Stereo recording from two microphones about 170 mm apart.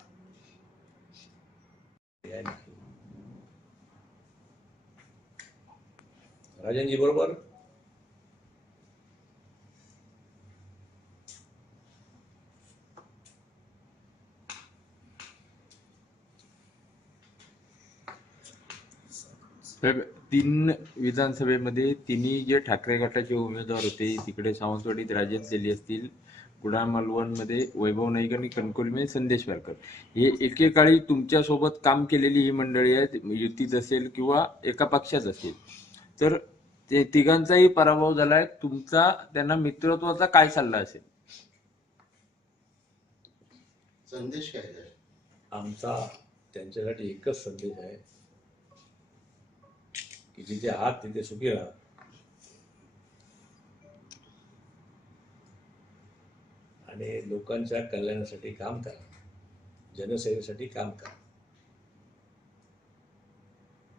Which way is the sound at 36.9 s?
15° left (ahead or behind).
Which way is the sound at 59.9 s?
5° left (ahead or behind).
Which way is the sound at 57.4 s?
5° left (ahead or behind).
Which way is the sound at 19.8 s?
15° left (ahead or behind).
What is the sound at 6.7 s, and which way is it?
A man's voice, 5° left (ahead or behind).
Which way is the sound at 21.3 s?
20° left (ahead or behind).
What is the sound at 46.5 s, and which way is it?
Speech, centre (ahead or behind).